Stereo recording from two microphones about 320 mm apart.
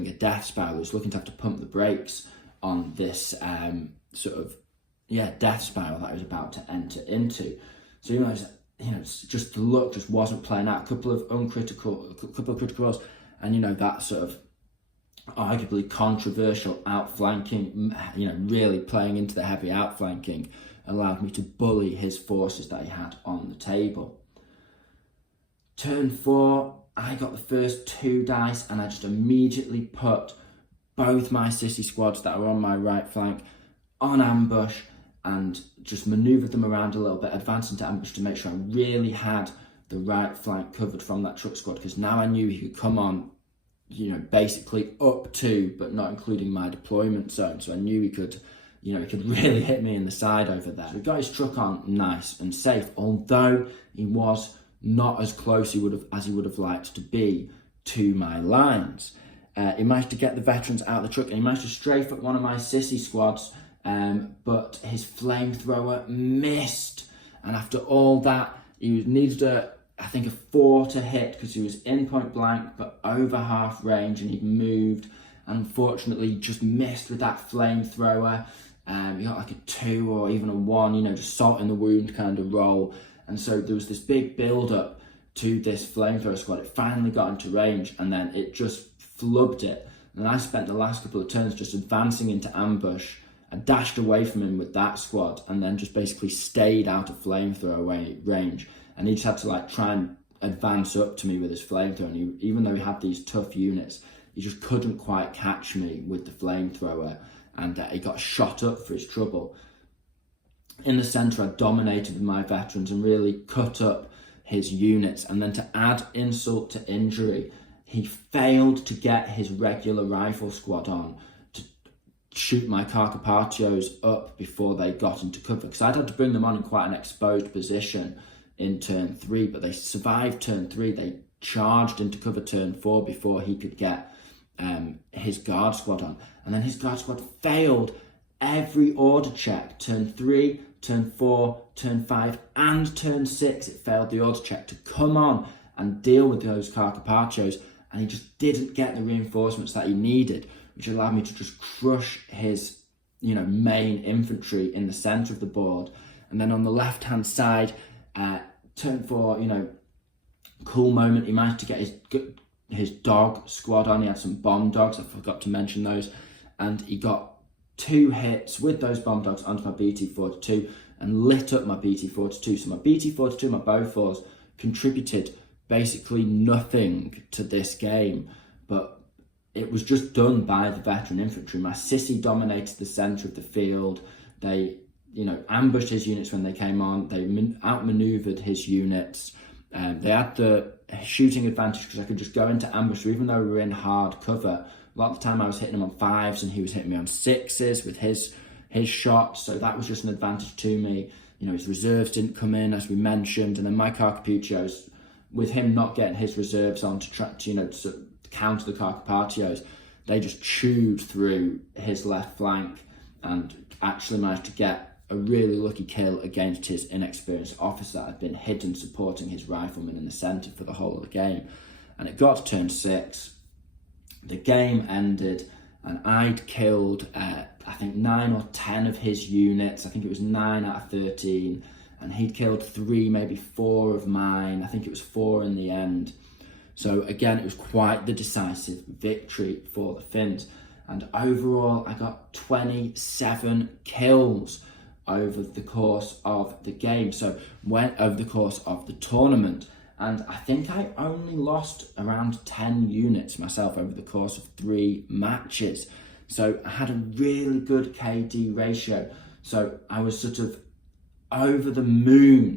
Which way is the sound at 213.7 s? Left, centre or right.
Centre.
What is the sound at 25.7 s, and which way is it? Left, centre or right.
Speech, centre.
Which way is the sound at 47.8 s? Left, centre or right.
Left.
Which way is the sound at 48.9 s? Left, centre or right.
Centre.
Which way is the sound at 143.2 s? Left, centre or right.
Centre.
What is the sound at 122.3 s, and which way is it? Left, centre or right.
Speech, left.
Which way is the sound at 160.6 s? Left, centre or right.
Centre.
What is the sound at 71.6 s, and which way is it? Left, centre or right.
Speech, centre.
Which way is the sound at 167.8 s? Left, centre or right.
Centre.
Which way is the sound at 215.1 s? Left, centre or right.
Left.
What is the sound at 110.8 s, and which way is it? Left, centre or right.
Speech, centre.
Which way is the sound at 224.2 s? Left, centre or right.
Left.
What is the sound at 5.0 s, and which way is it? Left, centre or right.
Speech, centre.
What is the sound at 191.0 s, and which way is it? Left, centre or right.
Speech, left.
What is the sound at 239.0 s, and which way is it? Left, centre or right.
A man's voice, left.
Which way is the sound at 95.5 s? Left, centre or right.
Left.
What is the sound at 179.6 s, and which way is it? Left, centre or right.
Speech, centre.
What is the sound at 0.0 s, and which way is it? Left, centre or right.
Speech, left.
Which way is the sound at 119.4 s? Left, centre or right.
Centre.